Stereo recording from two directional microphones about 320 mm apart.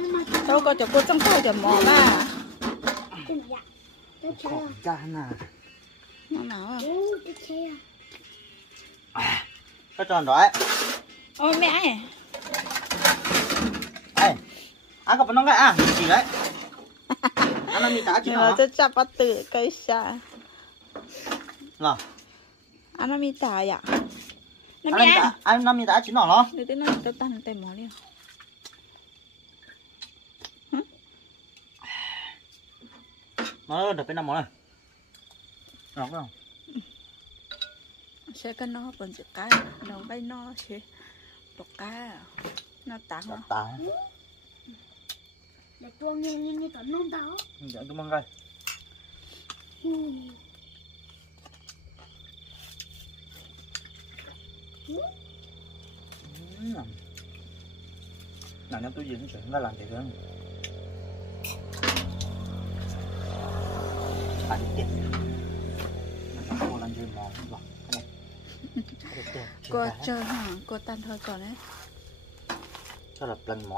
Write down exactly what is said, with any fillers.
đâu có cho cô trong tay cho mò ba khổ ra nè nó nào à có tròn rồi ôi mẹ ơi ê ăn cặp nó cái à gì đấy ăn nó mì tá chứ nóจะจับปลาตือไก่ชาเหรออันนั้นมีตาอ่ะอันนั้นอันนั้นมีตาชิ้นหรอเดี๋ยวน้องจะตั้งเต็มหมดเลยมาเดี๋ยวไปนำหมดเลยหรอกแล้วใช้กันน้อเป็นจุดก้าน้องไปน้อใช่จุดก้าน้อตาเหรอตาเดี๋ยวตัวเงี้ยเงี้ยตัวน้องตาเดี๋ยวตัวมังไงlàm trong túi gì cũng chuyện ra làm thì hơn ăn tiền cô làm gì mò không vào cái này cô chơi hả cô tan thôi còn đấy cho là lần mò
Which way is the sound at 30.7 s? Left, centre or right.
Left.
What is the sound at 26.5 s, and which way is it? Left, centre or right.
Speech, left.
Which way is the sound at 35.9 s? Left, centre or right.
Centre.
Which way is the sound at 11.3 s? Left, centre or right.
Centre.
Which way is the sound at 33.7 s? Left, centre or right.
Centre.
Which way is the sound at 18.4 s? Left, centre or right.
Centre.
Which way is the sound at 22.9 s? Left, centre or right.
Centre.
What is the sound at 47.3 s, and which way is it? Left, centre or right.
Speech, centre.